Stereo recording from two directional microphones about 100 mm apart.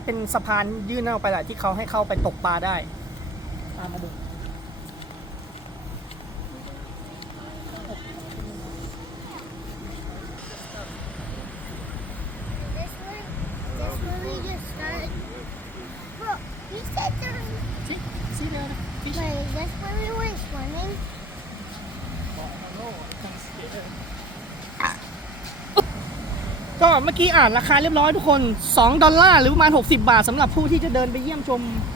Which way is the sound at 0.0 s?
30° right (ahead or behind).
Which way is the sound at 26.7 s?
50° right (ahead or behind).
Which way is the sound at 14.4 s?
15° right (ahead or behind).